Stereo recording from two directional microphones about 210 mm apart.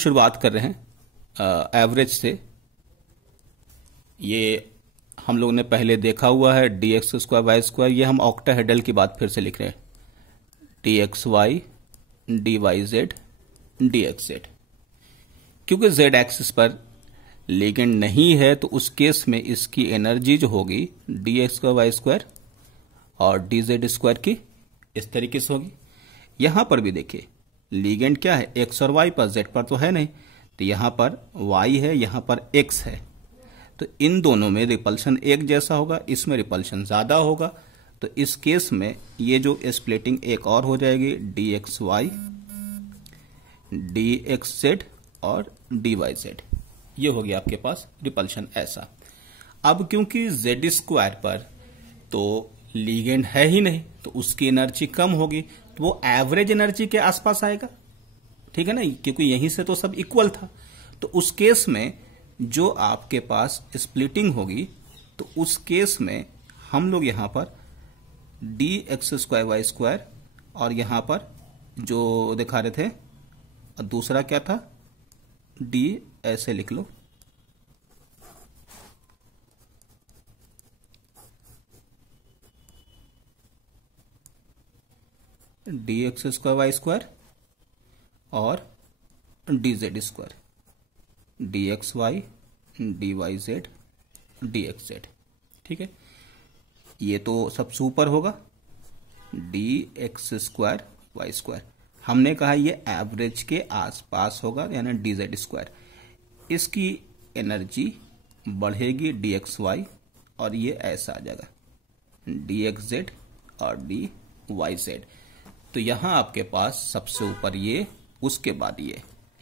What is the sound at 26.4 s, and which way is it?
Speech, 50° right (ahead or behind).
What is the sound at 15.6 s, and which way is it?
Speech, 45° right (ahead or behind).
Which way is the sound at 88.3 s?
55° right (ahead or behind).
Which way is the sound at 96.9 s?
50° right (ahead or behind).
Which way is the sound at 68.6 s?
55° right (ahead or behind).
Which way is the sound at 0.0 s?
45° right (ahead or behind).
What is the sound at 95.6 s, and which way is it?
Speech, 45° right (ahead or behind).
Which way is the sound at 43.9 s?
55° right (ahead or behind).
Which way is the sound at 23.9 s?
45° right (ahead or behind).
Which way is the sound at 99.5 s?
50° right (ahead or behind).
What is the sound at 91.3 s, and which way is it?
Speech, 50° right (ahead or behind).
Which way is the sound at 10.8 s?
45° right (ahead or behind).